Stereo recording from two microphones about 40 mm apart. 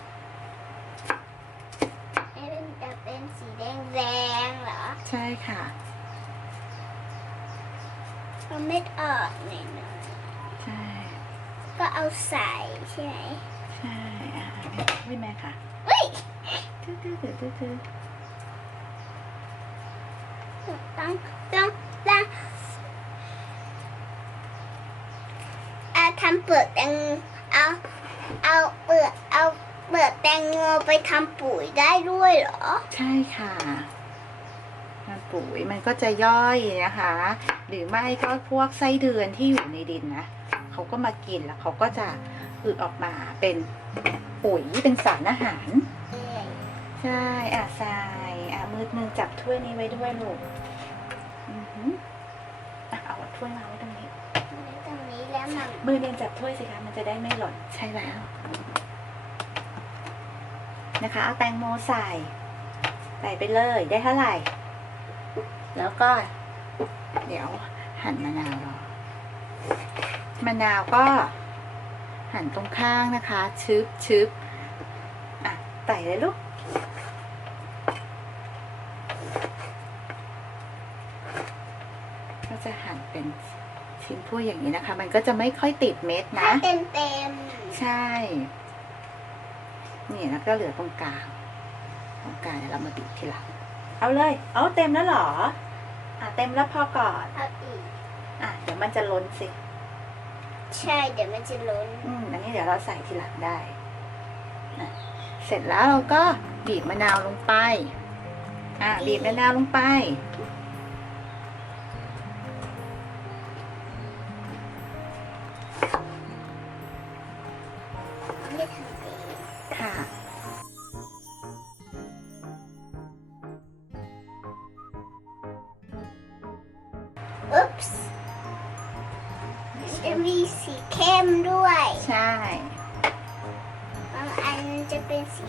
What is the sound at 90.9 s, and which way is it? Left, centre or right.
Speech, right.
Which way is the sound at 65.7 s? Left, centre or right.
Right.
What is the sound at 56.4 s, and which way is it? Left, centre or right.
A woman's voice, right.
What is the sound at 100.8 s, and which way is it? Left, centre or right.
A woman's voice, right.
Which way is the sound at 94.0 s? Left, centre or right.
Right.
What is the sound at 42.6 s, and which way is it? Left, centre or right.
A child's voice, right.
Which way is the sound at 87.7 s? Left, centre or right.
Right.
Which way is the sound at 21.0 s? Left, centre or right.
Right.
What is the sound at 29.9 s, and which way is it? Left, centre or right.
A child's voice, right.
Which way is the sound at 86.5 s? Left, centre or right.
Right.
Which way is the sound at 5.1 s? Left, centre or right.
Right.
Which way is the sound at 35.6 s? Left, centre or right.
Right.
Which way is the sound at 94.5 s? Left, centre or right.
Right.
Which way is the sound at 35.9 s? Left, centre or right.
Right.